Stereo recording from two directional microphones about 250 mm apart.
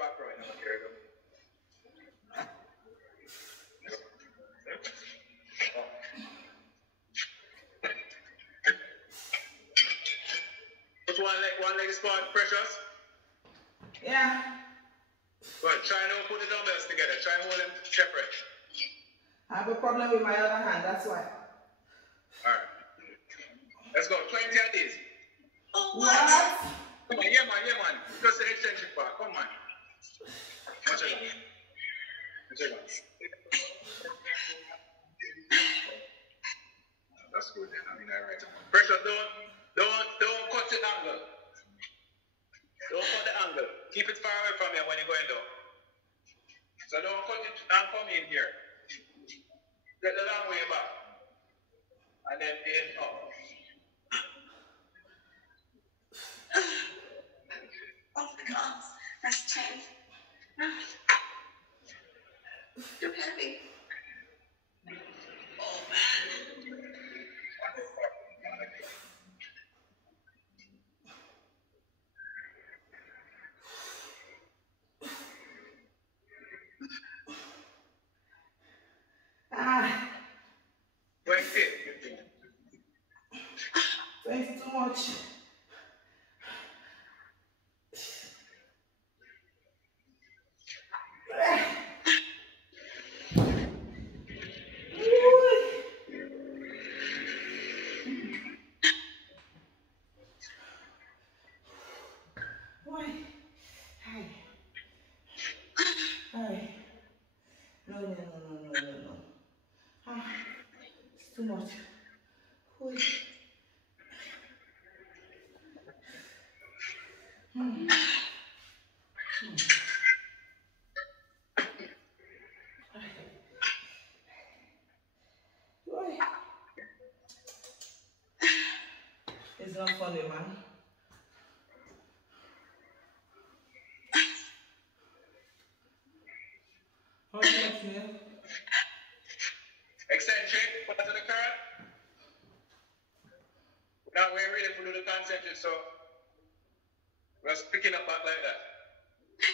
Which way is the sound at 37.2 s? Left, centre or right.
Left.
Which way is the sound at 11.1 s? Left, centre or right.
Left.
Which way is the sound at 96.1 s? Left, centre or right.
Left.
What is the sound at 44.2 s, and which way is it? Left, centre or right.
A man's voice, left.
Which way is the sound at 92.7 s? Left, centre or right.
Left.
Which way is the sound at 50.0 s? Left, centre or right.
Left.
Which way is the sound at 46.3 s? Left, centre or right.
Left.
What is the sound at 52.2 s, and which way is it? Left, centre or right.
A man's voice, left.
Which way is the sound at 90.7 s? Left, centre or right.
Left.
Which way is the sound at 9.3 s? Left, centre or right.
Left.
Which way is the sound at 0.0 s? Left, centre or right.
Left.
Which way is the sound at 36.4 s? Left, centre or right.
Left.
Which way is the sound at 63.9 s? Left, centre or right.
Left.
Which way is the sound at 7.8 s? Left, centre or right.
Left.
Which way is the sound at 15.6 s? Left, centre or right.
Left.